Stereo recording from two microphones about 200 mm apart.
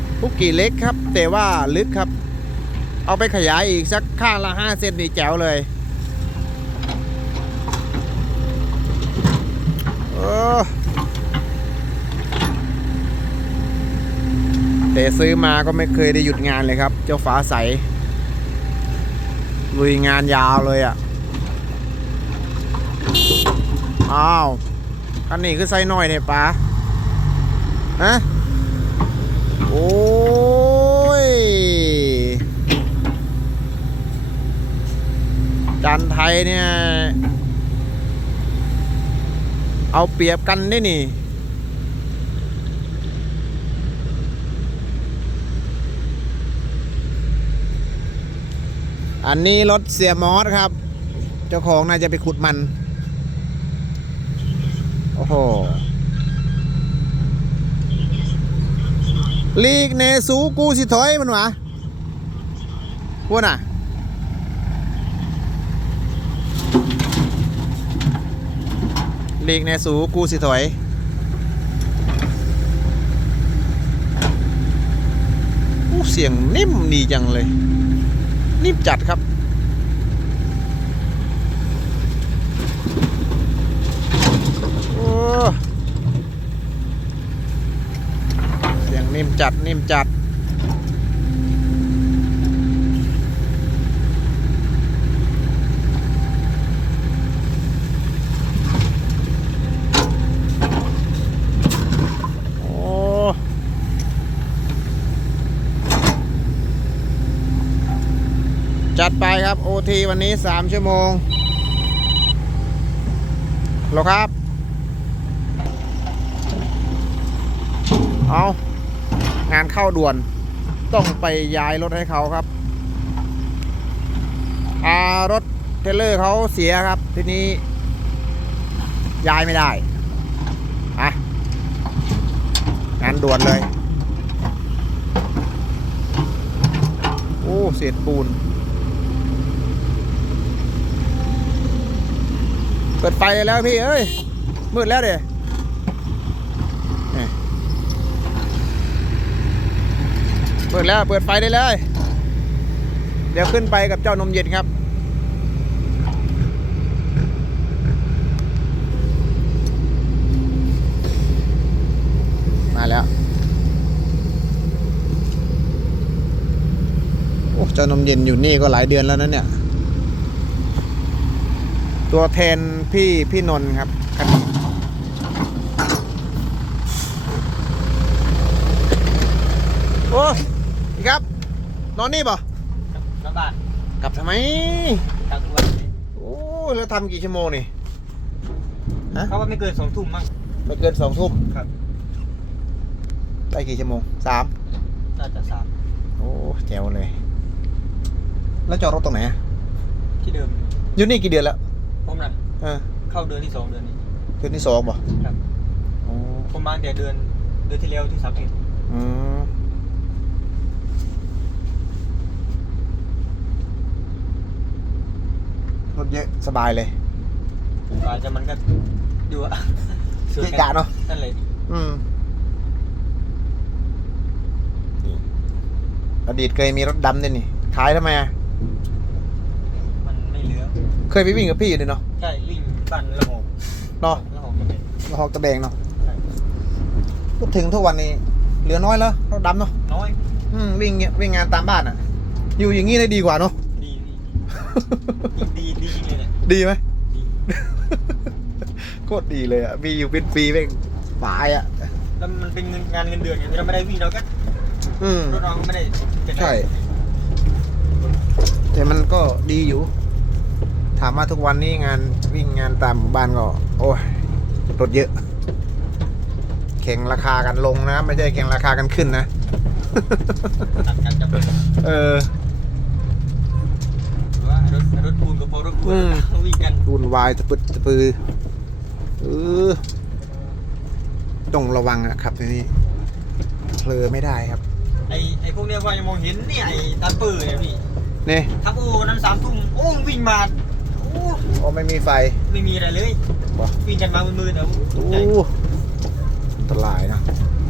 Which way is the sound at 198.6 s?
25° right (ahead or behind).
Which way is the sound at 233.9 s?
Centre (ahead or behind).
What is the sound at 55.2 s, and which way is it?
Speech, 35° right (ahead or behind).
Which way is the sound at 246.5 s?
Centre (ahead or behind).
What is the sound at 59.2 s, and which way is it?
Speech, 20° right (ahead or behind).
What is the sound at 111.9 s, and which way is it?
Telephone bell ringing, 10° right (ahead or behind).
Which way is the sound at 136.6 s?
10° right (ahead or behind).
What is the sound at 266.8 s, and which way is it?
Speech, 10° right (ahead or behind).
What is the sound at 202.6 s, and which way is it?
Speech, centre (ahead or behind).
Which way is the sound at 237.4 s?
15° right (ahead or behind).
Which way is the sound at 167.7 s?
30° right (ahead or behind).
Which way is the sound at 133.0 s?
10° right (ahead or behind).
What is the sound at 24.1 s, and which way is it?
Speech, 15° right (ahead or behind).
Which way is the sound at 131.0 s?
10° right (ahead or behind).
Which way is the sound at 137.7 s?
15° right (ahead or behind).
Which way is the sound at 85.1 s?
10° right (ahead or behind).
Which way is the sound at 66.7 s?
Centre (ahead or behind).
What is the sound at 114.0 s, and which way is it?
Speech, 5° right (ahead or behind).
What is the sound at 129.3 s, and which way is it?
Speech, 10° right (ahead or behind).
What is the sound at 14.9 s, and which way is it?
Speech, 10° right (ahead or behind).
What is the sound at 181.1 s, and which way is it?
Speech, 5° right (ahead or behind).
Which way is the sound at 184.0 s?
Centre (ahead or behind).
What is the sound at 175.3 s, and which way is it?
Mechanisms, 15° left (ahead or behind).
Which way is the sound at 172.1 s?
10° right (ahead or behind).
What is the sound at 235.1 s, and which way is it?
Speech, 25° right (ahead or behind).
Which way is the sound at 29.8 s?
40° right (ahead or behind).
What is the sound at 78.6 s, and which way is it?
Speech, centre (ahead or behind).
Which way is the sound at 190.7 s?
25° left (ahead or behind).